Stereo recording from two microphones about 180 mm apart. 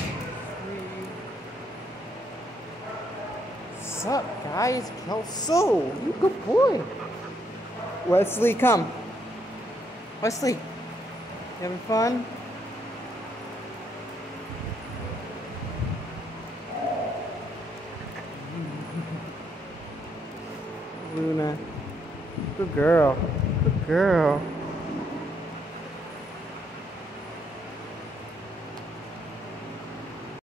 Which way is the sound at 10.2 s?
20° left (ahead or behind).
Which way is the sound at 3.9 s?
15° left (ahead or behind).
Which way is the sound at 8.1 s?
10° left (ahead or behind).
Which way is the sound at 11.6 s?
20° left (ahead or behind).